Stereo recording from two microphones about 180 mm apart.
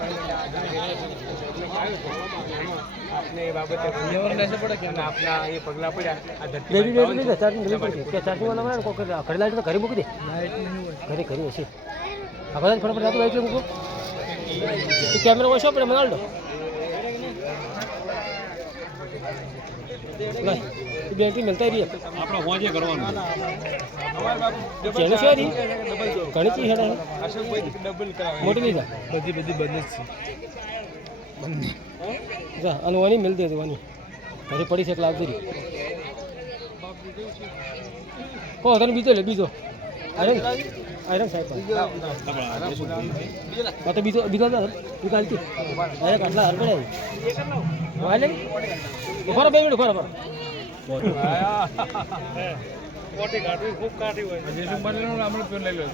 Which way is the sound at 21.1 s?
35° right (ahead or behind).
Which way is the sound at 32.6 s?
40° right (ahead or behind).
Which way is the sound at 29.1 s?
45° left (ahead or behind).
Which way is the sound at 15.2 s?
35° right (ahead or behind).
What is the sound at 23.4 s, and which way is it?
Speech, 55° left (ahead or behind).